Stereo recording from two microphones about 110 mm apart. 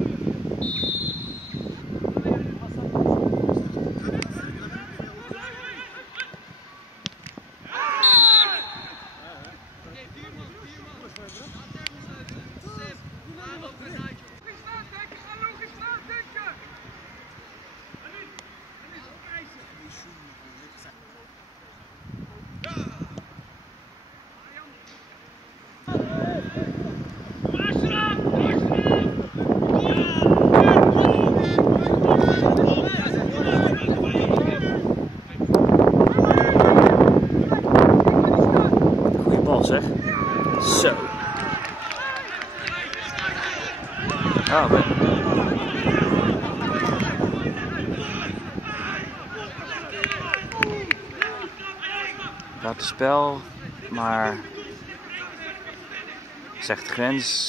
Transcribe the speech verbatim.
Zeg. Zo. Ah, ben. Buitenspel, maar zegt de grens.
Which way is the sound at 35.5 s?
25° left (ahead or behind).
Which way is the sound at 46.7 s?
5° left (ahead or behind).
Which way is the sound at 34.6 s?
10° right (ahead or behind).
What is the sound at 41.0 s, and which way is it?
Run, 15° right (ahead or behind).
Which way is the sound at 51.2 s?
15° right (ahead or behind).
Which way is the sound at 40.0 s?
35° right (ahead or behind).